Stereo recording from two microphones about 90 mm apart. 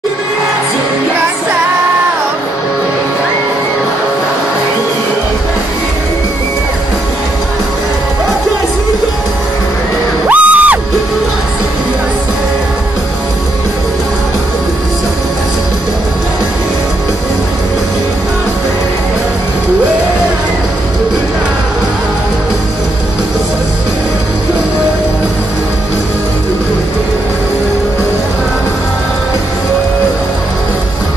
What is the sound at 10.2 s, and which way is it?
Music, 15° right (ahead or behind).